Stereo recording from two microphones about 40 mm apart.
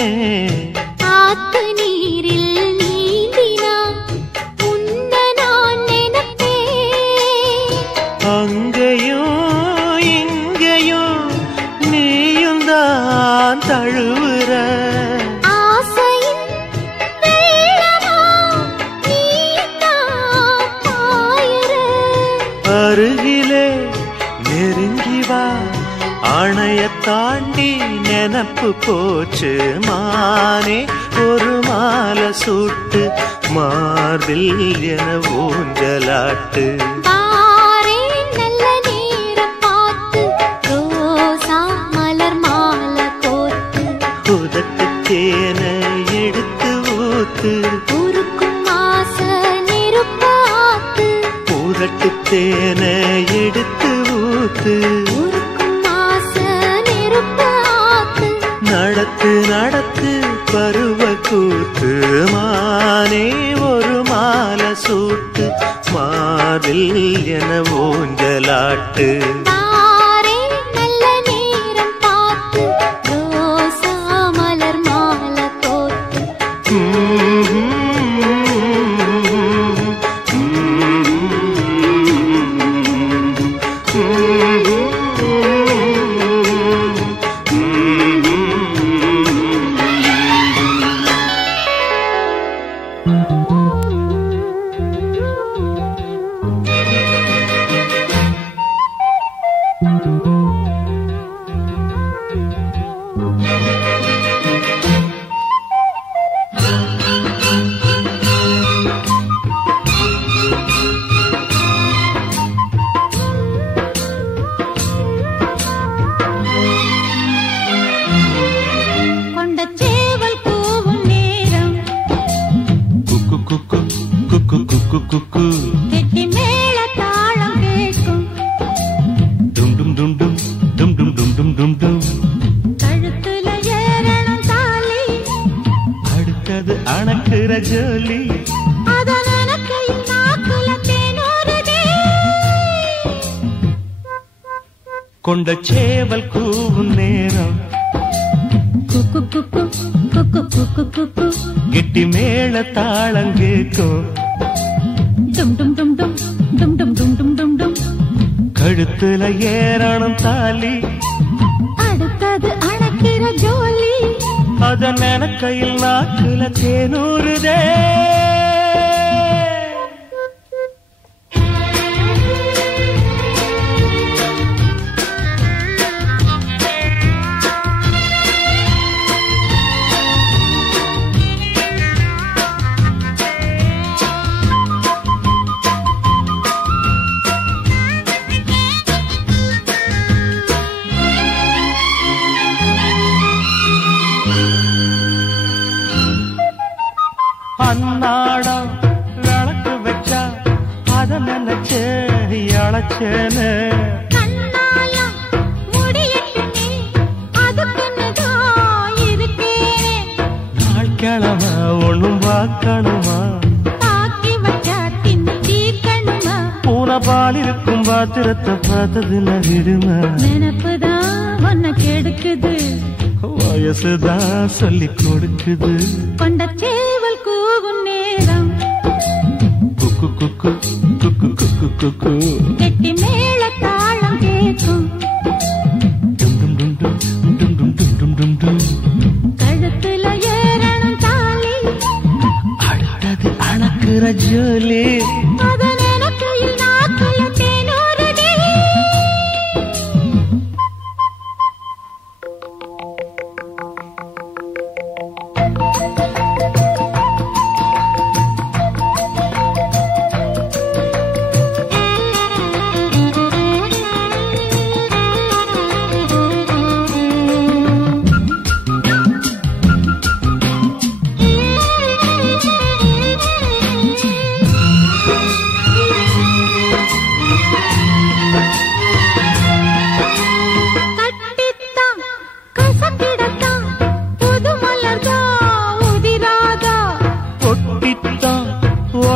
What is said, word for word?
ஆத்து நீரில் நீந்தினா உன்ன நான் நினைப்பேன். அங்கேயும் இங்கேயும் நீயும் தான் தழுவுற அருகிலே நெருங்கி வா அணைய தாண்டி நெனப்பு போச்சு மானே ஒரு மாலை சூட்டு மார்பில் என ஊஞ்சலாட்டு. உதட்டு தேன எடுத்து ஊத்து உதட்டு தேன எடுத்து ஊத்து நடத்து நடத்து பருவ கூத்து மானே ஒரு மாலை சூட்டு மார்பில் என ஊஞ்சலாட்டு. கொண்ட சேவல் கூவும் நேரம் கெட்டி மேள தாளம் கேட்கும் கழுத்துல ஏறணும் தாலி அடுத்தது அணைக்கிற ஜோலி அதன் கையில் நாக்குல தேனூறுதே. அன்னாடம் விளக்கு வச்சா அத நினைச்சே அழைச்சேன்னு நாள் கிழமை ஒண்ணும் பார்க்கணுமா பூனை பால் இருக்கும் பாத்திரத்தை பார்த்ததுல விடுமா நினைப்புதான் ஒன்ன கெடுக்குது வயசுதான் சொல்லி கொடுக்குது. கொண்ட சேவல் கூவும் நேரம் குக்கு குக்கு குக்கு குக்கு குக்கு கெட்டி மேள தாளம் கேட்கும் கழுத்துல ஏறணும் தாலி அடுத்தது அணைக்கிற ஜோலி அதன் கையில் நாக்குல தேனூறுதே.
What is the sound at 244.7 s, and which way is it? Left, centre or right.
Music, left.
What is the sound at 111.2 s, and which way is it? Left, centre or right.
Music, left.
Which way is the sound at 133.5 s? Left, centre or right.
Left.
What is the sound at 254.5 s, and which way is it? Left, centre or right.
Music, left.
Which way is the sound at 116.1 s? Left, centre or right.
Left.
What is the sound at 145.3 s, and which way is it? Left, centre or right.
Music, left.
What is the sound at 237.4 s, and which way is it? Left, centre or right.
Music, left.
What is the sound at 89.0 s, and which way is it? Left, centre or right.
Music, centre.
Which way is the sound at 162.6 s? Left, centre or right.
Left.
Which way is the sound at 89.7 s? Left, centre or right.
Centre.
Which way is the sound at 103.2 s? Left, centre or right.
Left.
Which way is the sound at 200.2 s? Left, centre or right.
Left.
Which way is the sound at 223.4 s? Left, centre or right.
Left.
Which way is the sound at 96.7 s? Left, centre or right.
Left.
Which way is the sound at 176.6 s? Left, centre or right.
Left.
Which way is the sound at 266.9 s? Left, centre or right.
Left.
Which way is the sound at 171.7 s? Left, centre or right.
Left.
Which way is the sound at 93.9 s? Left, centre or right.
Left.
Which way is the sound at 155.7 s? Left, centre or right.
Left.